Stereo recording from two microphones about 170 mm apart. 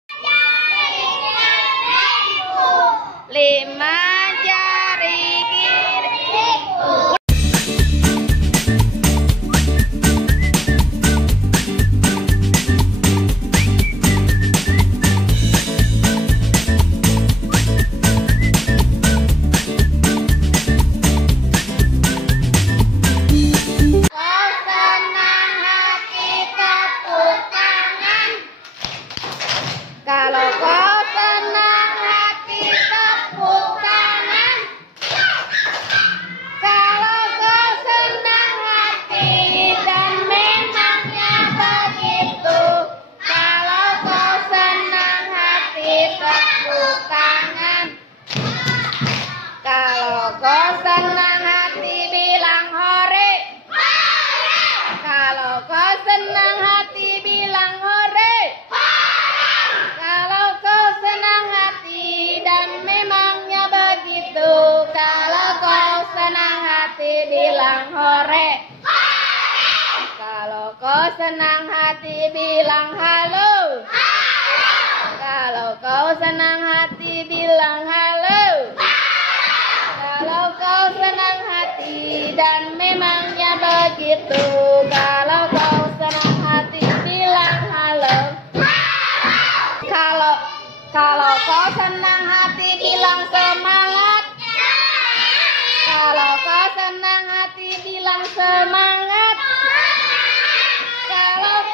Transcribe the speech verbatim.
Lima jari kiri. Kalau kau senang hati tepuk tangan. Kalau kau senang hati dan memangnya begitu. Kalau kau senang hati tepuk tangan. Kalau kau senang hati bilang hore. Kalau kau senang hati bilang hore. Kalau kau senang hati bilang hore. Kalau kau senang hati bilang halo. Kalau kau senang hati bilang halo. Kalau kau senang hati dan memangnya begitu. Kalau kau senang hati bilang halo. Kalau kalau kau senang hati bilang semangat. Kalau kau senang hati bilang semangat.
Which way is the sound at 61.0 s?
20° right (ahead or behind).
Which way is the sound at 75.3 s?
20° right (ahead or behind).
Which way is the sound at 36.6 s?
20° right (ahead or behind).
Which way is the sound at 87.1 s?
20° right (ahead or behind).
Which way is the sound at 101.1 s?
25° right (ahead or behind).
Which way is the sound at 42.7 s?
10° right (ahead or behind).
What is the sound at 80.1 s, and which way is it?
Music, 20° right (ahead or behind).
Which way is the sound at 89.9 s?
20° right (ahead or behind).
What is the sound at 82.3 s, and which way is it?
Child singing, 20° right (ahead or behind).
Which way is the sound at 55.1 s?
15° right (ahead or behind).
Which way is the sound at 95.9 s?
20° right (ahead or behind).